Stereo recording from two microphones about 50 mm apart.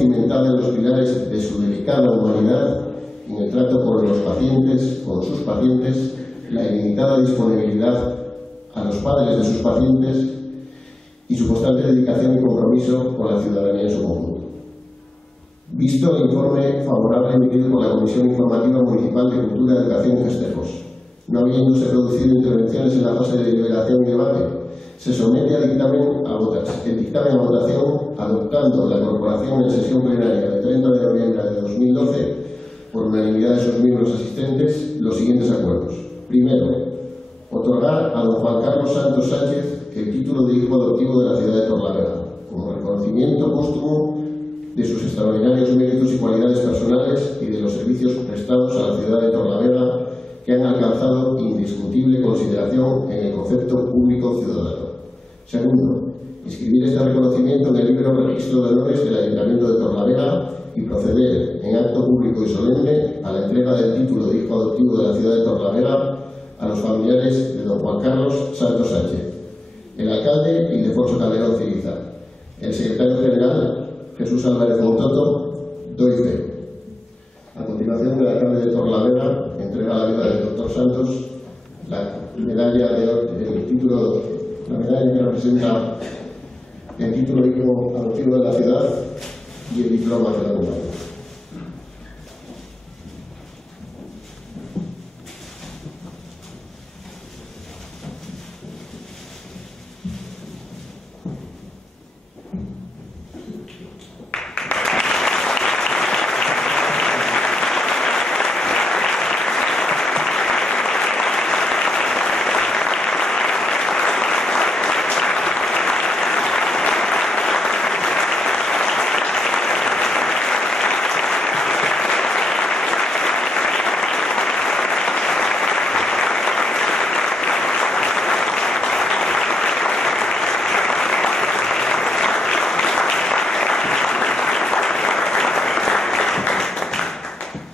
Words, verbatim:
cimentada en los pilares de su delicada humanidad en el trato con los pacientes, con sus pacientes, la ilimitada disponibilidad a los padres de sus pacientes y su constante dedicación y compromiso con la ciudadanía en su conjunto. Visto el informe favorable emitido por la Comisión Informativa Municipal de Cultura, Educación y Festejos, no habiéndose producido intervenciones en la fase de deliberación y debate, se somete a dictamen a votación, el dictamen a votación adoptando la incorporación en sesión plenaria del treinta de noviembre de dos mil doce por unanimidad de sus miembros asistentes los siguientes acuerdos. Primero, otorgar a don Juan Carlos Santos Sánchez el título de hijo adoptivo de la ciudad de Torlavega, como reconocimiento póstumo de sus extraordinarios méritos y cualidades personales y de los servicios prestados a la ciudad de Torlavega que han alcanzado indiscutible consideración en el concepto público ciudadano. Segundo, inscribir este reconocimiento en el libro Registro de Honores del Ayuntamiento de Torlavega y proceder en acto público y solemne a la entrega del título de hijo adoptivo de la ciudad de Torlavega a los familiares de don Juan Carlos Santos Sánchez, el alcalde Ildefonso Calderón Ciriza, el secretario general Jesús Álvarez Montoto, doy fe. A continuación, el alcalde de Torlavega entrega a la vida del doctor Santos la medalla del título, la medalla que representa el título de hijo adoptivo de la ciudad y el diploma de la compañía.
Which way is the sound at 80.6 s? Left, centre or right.
Centre.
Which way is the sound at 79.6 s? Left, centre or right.
Centre.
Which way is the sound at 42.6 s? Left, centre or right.
Centre.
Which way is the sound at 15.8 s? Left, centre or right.
Centre.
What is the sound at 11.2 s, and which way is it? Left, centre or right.
A man's voice, centre.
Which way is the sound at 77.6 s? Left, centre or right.
Centre.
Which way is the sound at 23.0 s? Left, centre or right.
Centre.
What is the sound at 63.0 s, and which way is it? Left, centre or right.
Music, centre.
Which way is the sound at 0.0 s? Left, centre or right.
Centre.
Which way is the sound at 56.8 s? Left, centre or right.
Centre.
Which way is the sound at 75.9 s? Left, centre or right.
Centre.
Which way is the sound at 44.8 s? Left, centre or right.
Centre.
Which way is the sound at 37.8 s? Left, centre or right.
Centre.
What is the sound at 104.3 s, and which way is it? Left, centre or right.
Applause, centre.